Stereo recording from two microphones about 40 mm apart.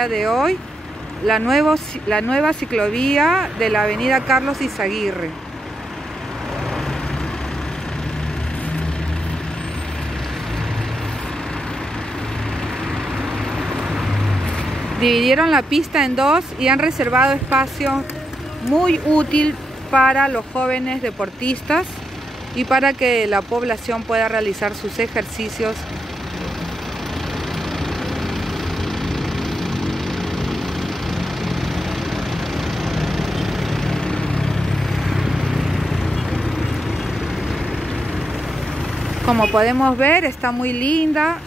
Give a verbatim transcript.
De hoy, la, nuevo, la nueva ciclovía de la avenida Carlos Izaguirre. Dividieron la pista en dos y han reservado espacio muy útil para los jóvenes deportistas y para que la población pueda realizar sus ejercicios . Como podemos ver, está muy linda.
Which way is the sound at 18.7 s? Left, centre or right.
Centre.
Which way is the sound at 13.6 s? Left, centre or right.
Centre.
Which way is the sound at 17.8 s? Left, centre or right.
Centre.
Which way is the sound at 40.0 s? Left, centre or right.
Left.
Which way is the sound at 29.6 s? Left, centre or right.
Centre.